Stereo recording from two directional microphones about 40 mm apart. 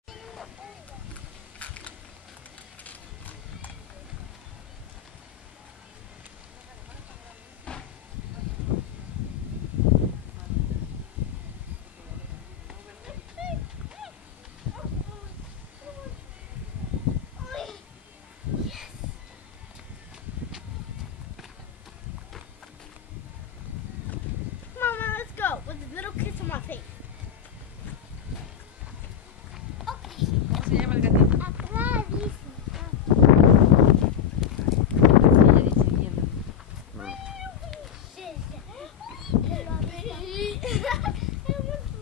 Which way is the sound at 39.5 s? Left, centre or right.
Centre.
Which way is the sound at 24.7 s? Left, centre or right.
Left.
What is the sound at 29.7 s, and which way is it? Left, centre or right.
Horse, centre.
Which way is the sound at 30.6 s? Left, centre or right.
Right.